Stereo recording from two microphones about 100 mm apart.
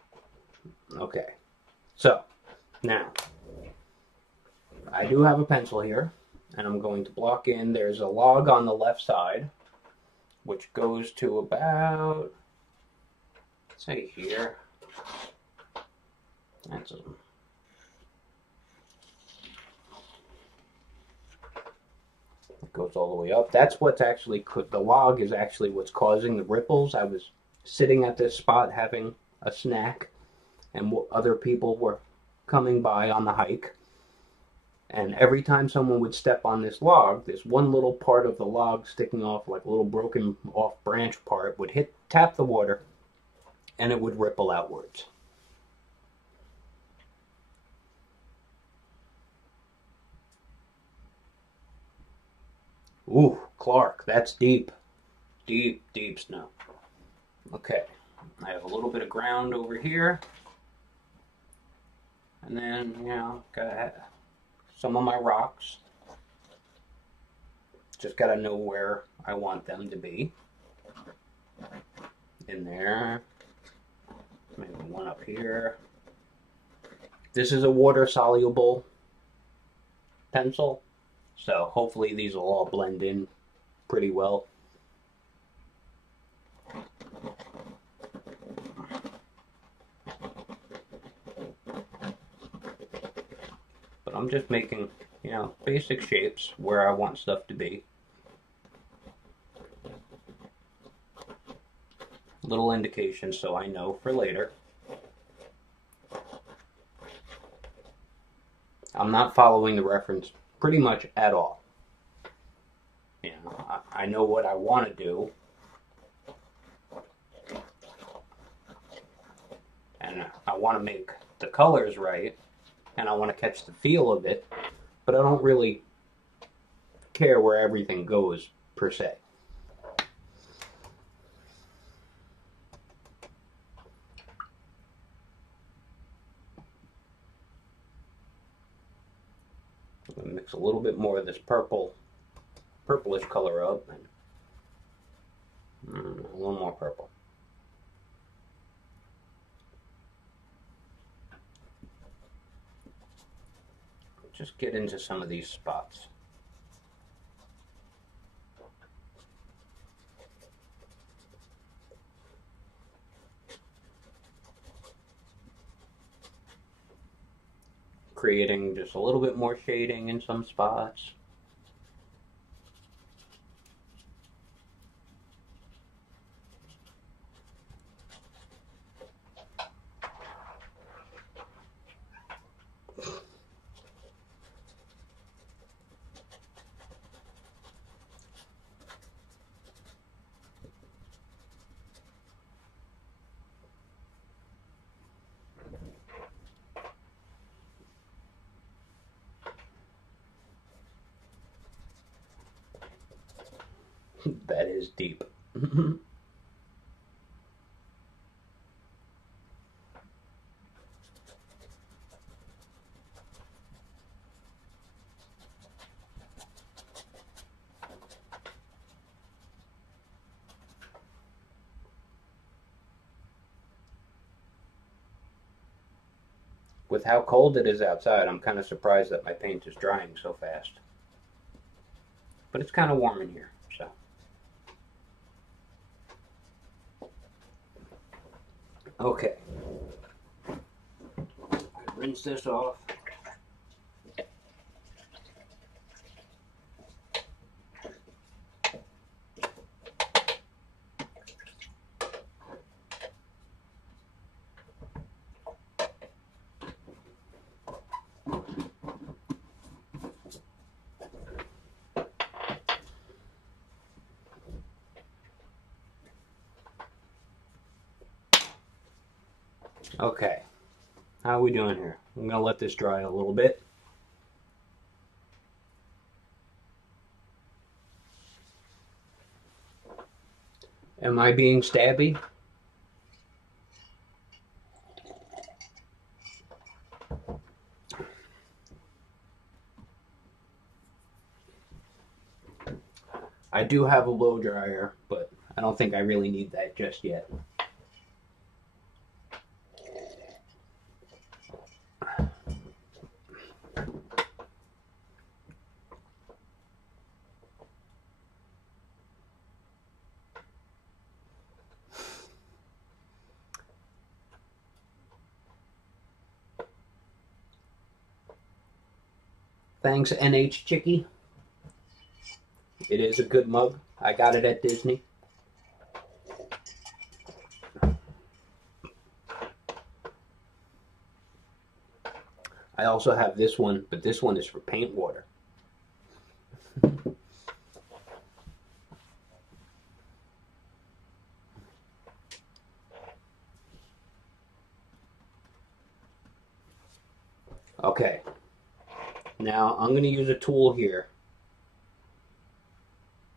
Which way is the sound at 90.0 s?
10° left (ahead or behind).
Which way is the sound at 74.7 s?
Centre (ahead or behind).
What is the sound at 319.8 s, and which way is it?
Speech, 40° right (ahead or behind).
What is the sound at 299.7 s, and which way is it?
Water, 45° right (ahead or behind).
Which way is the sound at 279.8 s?
5° left (ahead or behind).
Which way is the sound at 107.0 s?
10° left (ahead or behind).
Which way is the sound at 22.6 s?
40° right (ahead or behind).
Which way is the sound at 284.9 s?
45° right (ahead or behind).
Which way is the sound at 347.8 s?
40° right (ahead or behind).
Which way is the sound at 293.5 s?
40° right (ahead or behind).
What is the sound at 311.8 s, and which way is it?
Snort, 35° right (ahead or behind).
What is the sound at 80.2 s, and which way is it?
Speech, 30° right (ahead or behind).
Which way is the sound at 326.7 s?
40° right (ahead or behind).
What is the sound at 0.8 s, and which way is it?
Speech, 40° right (ahead or behind).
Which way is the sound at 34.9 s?
35° right (ahead or behind).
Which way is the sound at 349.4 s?
40° right (ahead or behind).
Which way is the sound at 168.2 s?
35° right (ahead or behind).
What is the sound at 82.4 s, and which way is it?
Speech, 35° right (ahead or behind).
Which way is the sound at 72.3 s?
35° right (ahead or behind).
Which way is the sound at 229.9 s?
25° right (ahead or behind).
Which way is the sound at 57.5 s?
35° right (ahead or behind).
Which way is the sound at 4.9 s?
50° right (ahead or behind).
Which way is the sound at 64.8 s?
30° right (ahead or behind).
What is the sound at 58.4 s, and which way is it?
A man's voice, 5° left (ahead or behind).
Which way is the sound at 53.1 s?
30° right (ahead or behind).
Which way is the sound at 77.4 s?
35° right (ahead or behind).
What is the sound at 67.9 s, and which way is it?
Speech, 30° right (ahead or behind).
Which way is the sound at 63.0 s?
15° left (ahead or behind).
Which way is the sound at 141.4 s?
30° right (ahead or behind).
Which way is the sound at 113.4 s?
Centre (ahead or behind).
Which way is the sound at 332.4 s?
35° right (ahead or behind).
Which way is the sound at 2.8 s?
40° right (ahead or behind).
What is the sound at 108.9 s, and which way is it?
Speech, 30° right (ahead or behind).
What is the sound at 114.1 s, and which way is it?
Speech, 5° right (ahead or behind).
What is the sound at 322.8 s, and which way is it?
Speech, 45° right (ahead or behind).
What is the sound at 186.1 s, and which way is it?
Rub, 5° left (ahead or behind).